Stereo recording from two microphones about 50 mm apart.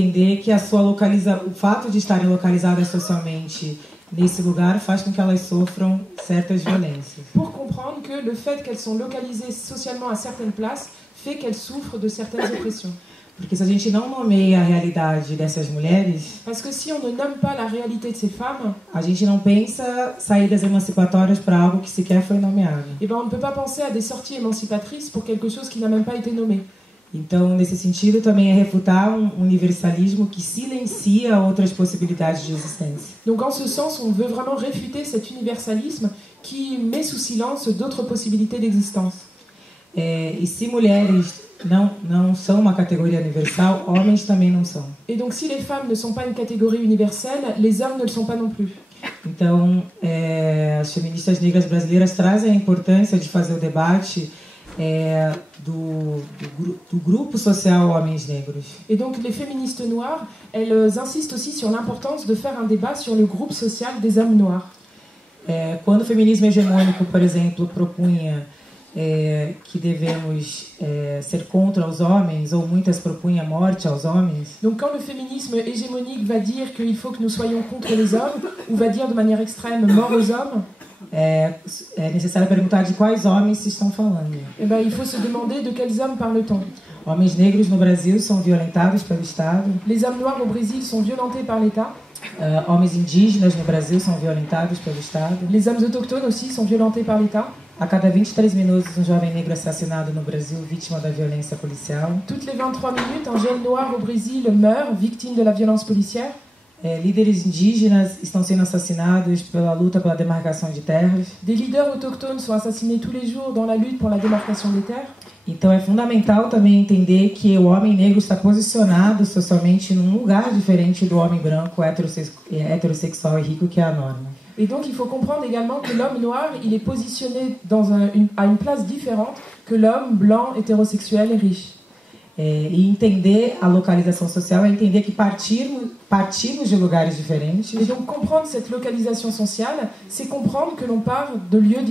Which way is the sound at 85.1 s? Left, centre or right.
Left.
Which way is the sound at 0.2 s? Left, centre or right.
Centre.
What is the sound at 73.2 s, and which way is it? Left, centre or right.
Speech, centre.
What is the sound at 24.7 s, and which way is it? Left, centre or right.
Speech, centre.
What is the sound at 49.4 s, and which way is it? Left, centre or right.
Speech, centre.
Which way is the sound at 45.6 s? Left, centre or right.
Centre.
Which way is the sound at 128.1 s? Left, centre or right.
Centre.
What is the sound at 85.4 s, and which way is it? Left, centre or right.
Speech, centre.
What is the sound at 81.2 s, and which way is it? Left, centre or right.
Speech, centre.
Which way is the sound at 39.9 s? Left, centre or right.
Centre.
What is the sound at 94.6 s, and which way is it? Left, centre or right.
Speech, centre.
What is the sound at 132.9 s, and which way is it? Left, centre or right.
Speech, centre.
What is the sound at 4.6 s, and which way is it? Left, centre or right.
Speech, centre.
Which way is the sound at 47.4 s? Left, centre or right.
Centre.